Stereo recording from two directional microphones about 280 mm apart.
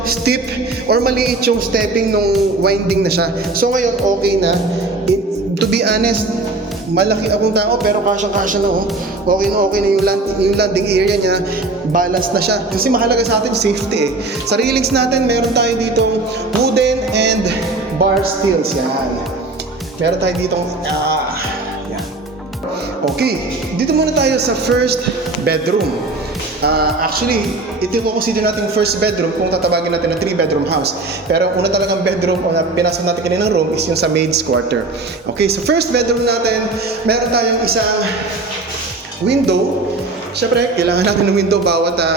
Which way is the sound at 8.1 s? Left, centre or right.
Right.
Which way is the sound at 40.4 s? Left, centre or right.
Right.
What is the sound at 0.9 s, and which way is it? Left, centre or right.
A man's voice, right.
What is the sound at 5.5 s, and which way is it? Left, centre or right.
A man's voice, right.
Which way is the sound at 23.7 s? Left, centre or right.
Right.